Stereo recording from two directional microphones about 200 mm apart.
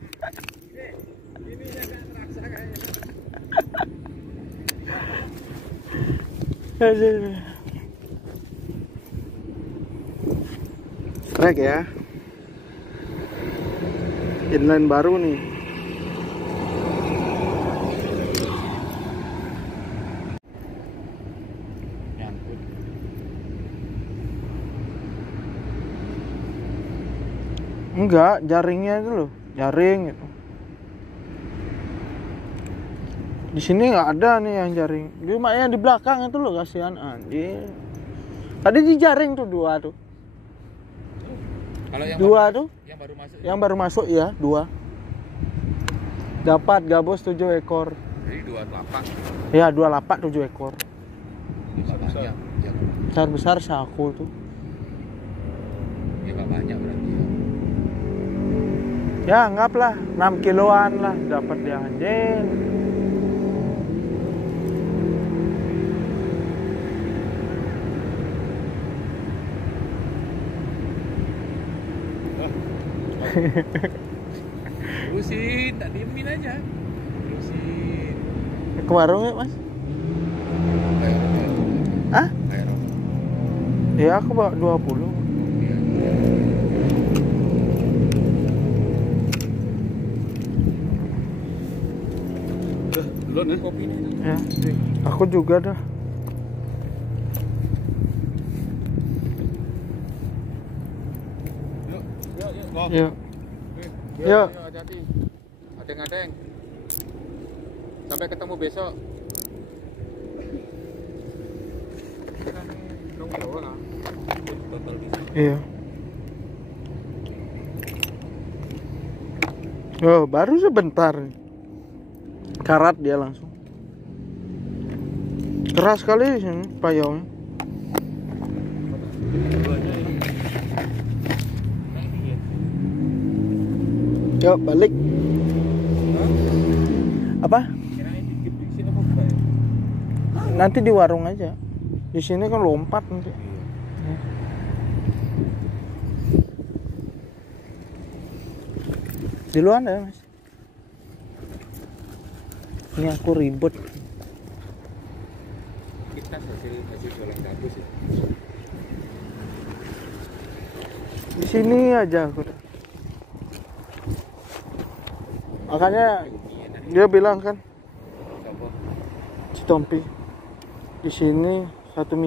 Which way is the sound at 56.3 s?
55° right (ahead or behind).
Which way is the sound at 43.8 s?
15° right (ahead or behind).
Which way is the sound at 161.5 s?
5° right (ahead or behind).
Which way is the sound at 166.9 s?
5° left (ahead or behind).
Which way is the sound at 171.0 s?
25° left (ahead or behind).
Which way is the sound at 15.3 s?
45° left (ahead or behind).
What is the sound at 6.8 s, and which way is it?
Speech, 5° left (ahead or behind).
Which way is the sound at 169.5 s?
25° left (ahead or behind).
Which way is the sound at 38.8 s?
25° left (ahead or behind).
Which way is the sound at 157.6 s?
60° left (ahead or behind).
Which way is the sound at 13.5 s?
55° left (ahead or behind).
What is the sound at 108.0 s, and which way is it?
Speech, 20° right (ahead or behind).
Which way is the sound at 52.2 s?
50° right (ahead or behind).